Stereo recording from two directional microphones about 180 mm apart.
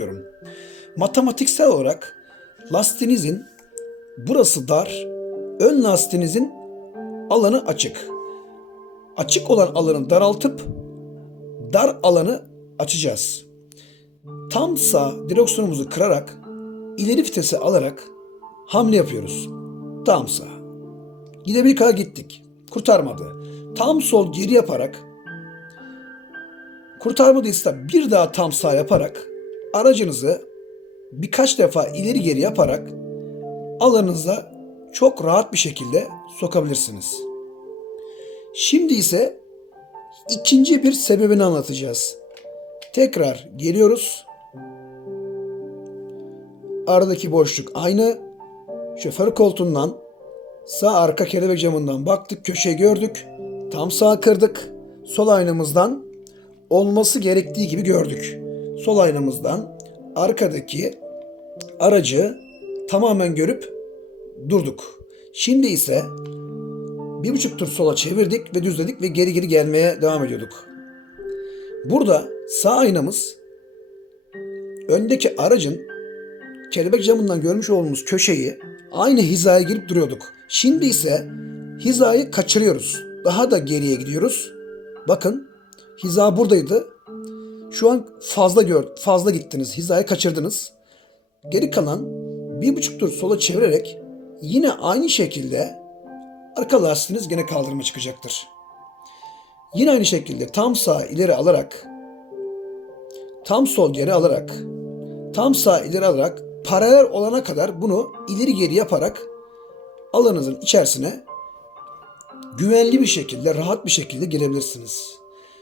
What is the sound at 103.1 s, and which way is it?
Speech, 30° left (ahead or behind).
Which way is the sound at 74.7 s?
35° left (ahead or behind).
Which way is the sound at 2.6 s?
35° left (ahead or behind).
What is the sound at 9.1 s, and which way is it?
Speech, 35° left (ahead or behind).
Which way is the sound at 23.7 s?
35° left (ahead or behind).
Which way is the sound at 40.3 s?
25° left (ahead or behind).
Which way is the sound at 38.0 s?
40° left (ahead or behind).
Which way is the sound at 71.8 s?
35° left (ahead or behind).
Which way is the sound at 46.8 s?
30° left (ahead or behind).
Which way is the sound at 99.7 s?
30° left (ahead or behind).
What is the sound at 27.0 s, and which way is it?
Speech, 35° left (ahead or behind).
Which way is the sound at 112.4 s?
35° left (ahead or behind).